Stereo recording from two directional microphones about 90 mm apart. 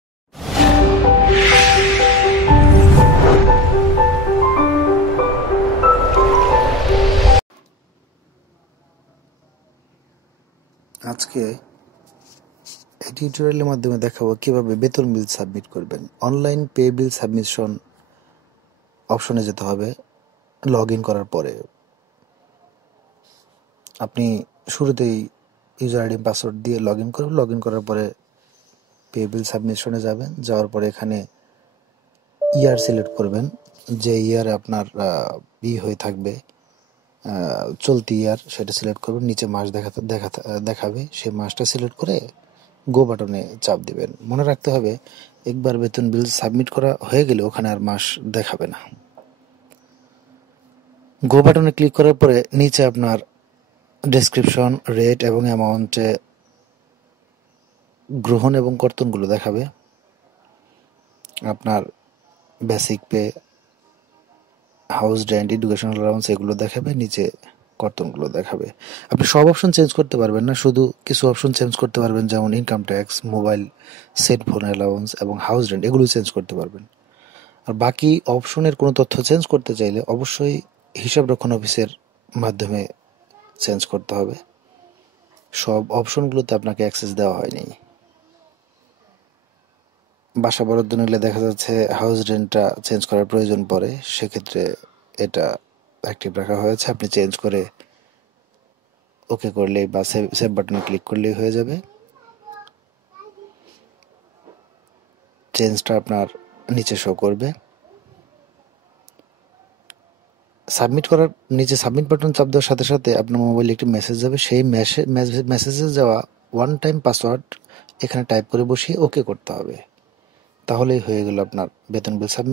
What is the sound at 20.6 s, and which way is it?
Speech, 30° right (ahead or behind).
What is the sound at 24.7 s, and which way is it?
Speech, 35° right (ahead or behind).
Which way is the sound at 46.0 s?
40° right (ahead or behind).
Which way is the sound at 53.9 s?
35° right (ahead or behind).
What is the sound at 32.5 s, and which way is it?
Speech, 25° right (ahead or behind).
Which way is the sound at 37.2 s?
35° right (ahead or behind).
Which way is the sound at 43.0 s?
30° right (ahead or behind).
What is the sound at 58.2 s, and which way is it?
Speech, 30° right (ahead or behind).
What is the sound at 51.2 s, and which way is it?
Speech, 30° right (ahead or behind).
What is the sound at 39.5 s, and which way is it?
Speech, 35° right (ahead or behind).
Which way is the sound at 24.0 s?
25° right (ahead or behind).